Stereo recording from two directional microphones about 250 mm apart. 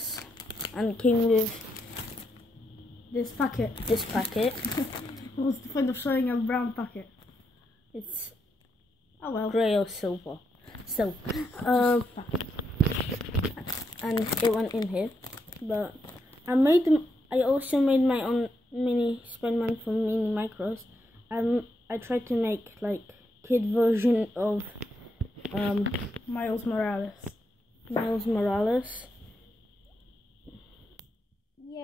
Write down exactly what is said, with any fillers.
and came with this packet. This packet. What's the point of showing a brown packet? It's oh well, grey or silver. So, um, and it went in here. But I made them. I also made my own mini Spider-Man from Mini Micros. Um, I tried to make like kid version of um Miles Morales. Miles Morales.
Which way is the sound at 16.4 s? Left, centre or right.
Centre.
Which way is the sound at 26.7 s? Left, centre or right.
Centre.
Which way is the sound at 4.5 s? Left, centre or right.
Centre.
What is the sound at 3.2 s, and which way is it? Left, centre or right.
Speech, centre.